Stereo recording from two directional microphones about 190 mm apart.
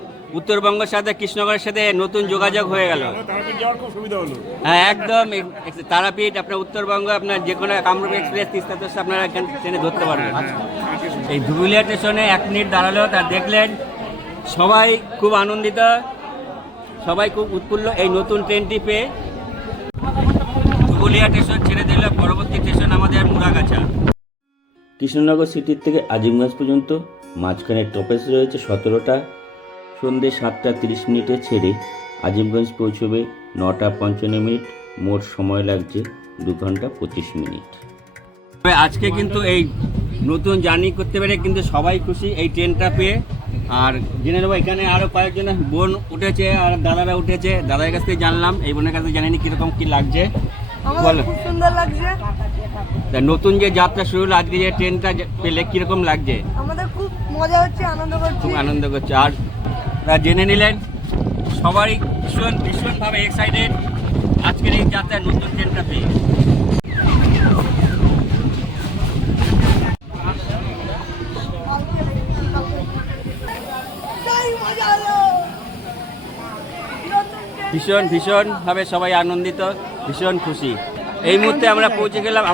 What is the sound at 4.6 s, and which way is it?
Speech, centre (ahead or behind).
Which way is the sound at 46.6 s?
55° right (ahead or behind).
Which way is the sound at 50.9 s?
15° left (ahead or behind).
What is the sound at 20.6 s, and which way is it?
Speech, centre (ahead or behind).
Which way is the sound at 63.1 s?
5° right (ahead or behind).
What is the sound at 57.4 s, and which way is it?
Speech, 20° left (ahead or behind).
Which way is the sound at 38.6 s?
5° left (ahead or behind).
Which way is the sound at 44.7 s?
55° right (ahead or behind).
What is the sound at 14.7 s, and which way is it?
Speech, 20° left (ahead or behind).